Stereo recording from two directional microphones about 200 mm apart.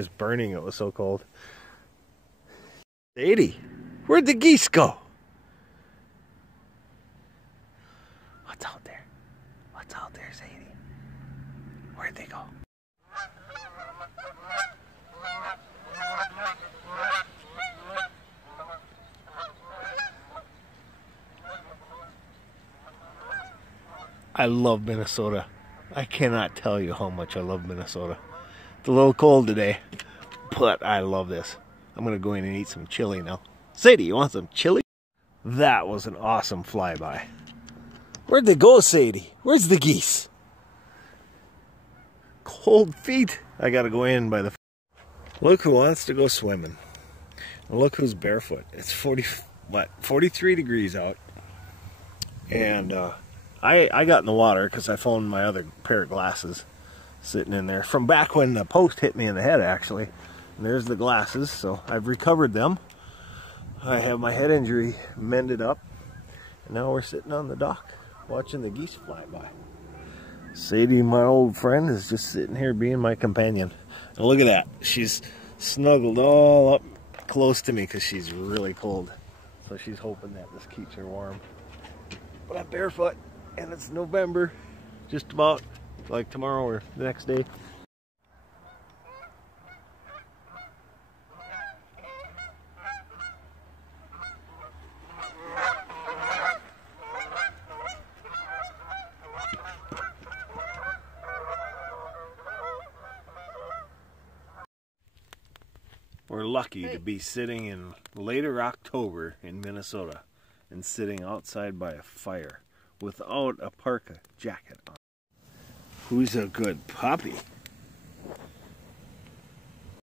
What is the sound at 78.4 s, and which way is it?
Speech, 30° left (ahead or behind).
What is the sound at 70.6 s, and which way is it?
Speech, 20° left (ahead or behind).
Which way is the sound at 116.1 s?
Centre (ahead or behind).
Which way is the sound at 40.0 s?
30° left (ahead or behind).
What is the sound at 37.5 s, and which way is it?
Speech, 20° left (ahead or behind).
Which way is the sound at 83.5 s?
15° left (ahead or behind).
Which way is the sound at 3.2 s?
Centre (ahead or behind).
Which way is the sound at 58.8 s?
10° left (ahead or behind).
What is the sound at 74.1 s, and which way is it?
Speech, 35° left (ahead or behind).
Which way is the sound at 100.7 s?
5° right (ahead or behind).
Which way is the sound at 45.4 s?
55° left (ahead or behind).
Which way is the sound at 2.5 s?
20° left (ahead or behind).